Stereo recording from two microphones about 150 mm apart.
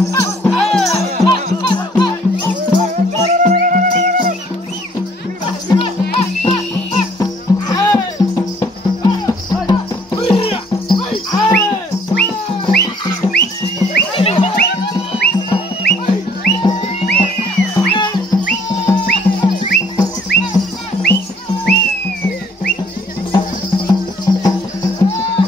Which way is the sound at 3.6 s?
60° right (ahead or behind).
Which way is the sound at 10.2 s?
40° left (ahead or behind).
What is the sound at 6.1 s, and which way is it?
Music, 45° left (ahead or behind).